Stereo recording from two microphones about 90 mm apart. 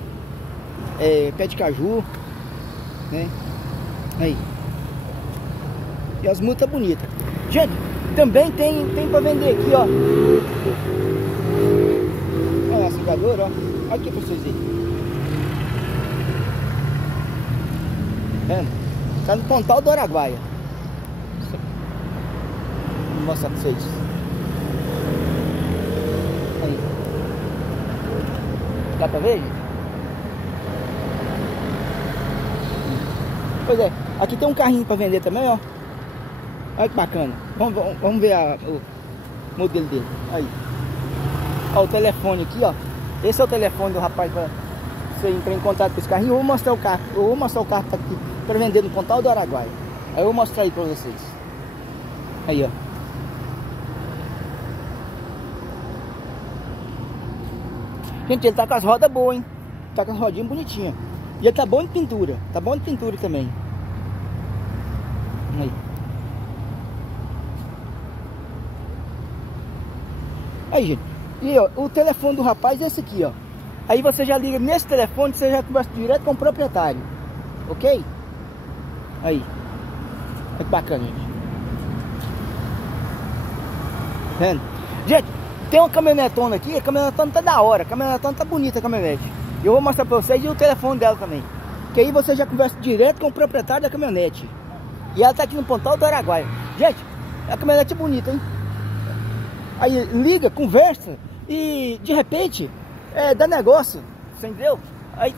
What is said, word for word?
é, pé de caju, né? Aí. E as multas bonitas. Gente, também tem, tem pra vender aqui, ó. Olha a secadora, ó. Aqui pra vocês verem. Vendo? Tá no Pontal do Araguaia. Vou mostrar pra vocês. Aí. Dá pra ver, gente? Pois é, aqui tem um carrinho pra vender também, ó. Olha que bacana. Vamos, vamos, vamos ver a, o modelo dele. Aí. Ó, o telefone aqui, ó. Esse é o telefone do rapaz pra você entrar em contato com esse carrinho. Eu vou mostrar o carro. Eu vou mostrar o carro que tá aqui para vender no Pontal do Araguaia. Aí eu vou mostrar aí pra vocês. Aí, ó. Gente, ele tá com as rodas boas, hein? Tá com as rodinhas bonitinhas. E ele tá bom de pintura. Tá bom de pintura também. Aí. Aí, gente. E ó, o telefone do rapaz é esse aqui, ó. Aí você já liga nesse telefone, você já conversa direto com o proprietário. Ok? Aí. Olha que bacana, gente. Vendo? Gente, tem uma caminhonetona aqui. A caminhonetona tá da hora. A caminhonetona tá bonita, a caminhonete. Eu vou mostrar pra vocês e o telefone dela também. Que aí você já conversa direto com o proprietário da caminhonete. E ela tá aqui no Pontal do Araguaia. Gente, a caminhonete é bonita, hein? Aí liga, conversa e de repente é, dá negócio. Você entendeu? Aí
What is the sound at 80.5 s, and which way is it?
Speech, 85° left.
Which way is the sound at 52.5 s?
75° left (ahead or behind).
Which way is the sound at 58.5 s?
20° left (ahead or behind).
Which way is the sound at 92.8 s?
90° left.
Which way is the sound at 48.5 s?
60° left (ahead or behind).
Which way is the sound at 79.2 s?
90° left.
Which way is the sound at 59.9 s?
70° left (ahead or behind).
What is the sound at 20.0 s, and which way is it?
Speech, 45° left (ahead or behind).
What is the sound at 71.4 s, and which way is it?
Speech, 70° left (ahead or behind).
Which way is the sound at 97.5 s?
40° left (ahead or behind).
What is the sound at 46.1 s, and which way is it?
Speech, 40° left (ahead or behind).